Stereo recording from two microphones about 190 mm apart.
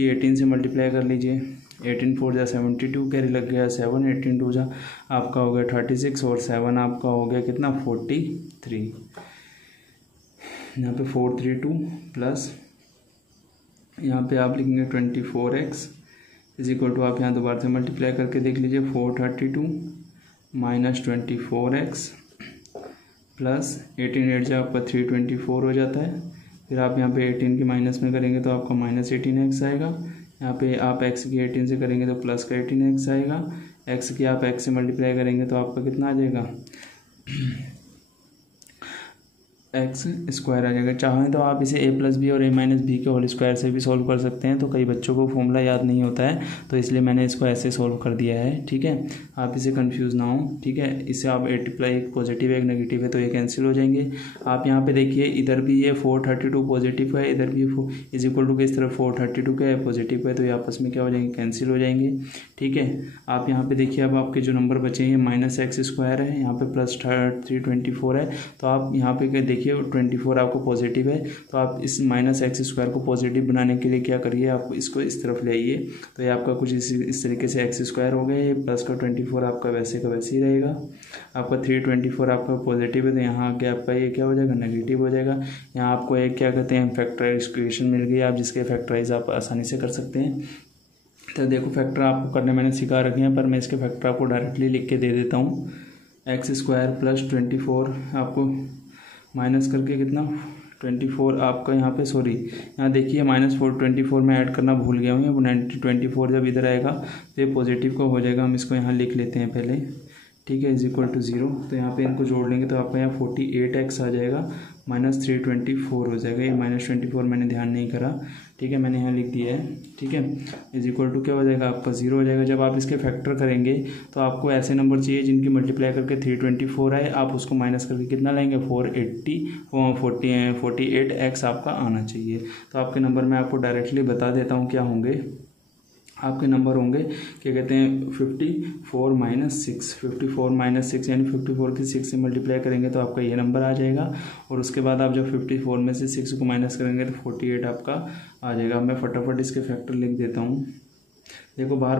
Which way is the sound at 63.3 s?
55° left (ahead or behind).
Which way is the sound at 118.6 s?
40° left (ahead or behind).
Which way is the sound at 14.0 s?
55° left (ahead or behind).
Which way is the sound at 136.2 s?
55° left (ahead or behind).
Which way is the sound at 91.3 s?
50° left (ahead or behind).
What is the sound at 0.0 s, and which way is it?
Speech, 55° left (ahead or behind).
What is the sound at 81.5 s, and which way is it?
Speech, 55° left (ahead or behind).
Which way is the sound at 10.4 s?
55° left (ahead or behind).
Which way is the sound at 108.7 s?
55° left (ahead or behind).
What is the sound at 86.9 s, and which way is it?
A man's voice, 50° left (ahead or behind).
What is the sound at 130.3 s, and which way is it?
Speech, 50° left (ahead or behind).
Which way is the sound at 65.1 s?
55° left (ahead or behind).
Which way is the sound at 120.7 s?
50° left (ahead or behind).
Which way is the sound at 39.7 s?
55° left (ahead or behind).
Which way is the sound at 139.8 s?
50° left (ahead or behind).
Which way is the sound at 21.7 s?
55° left (ahead or behind).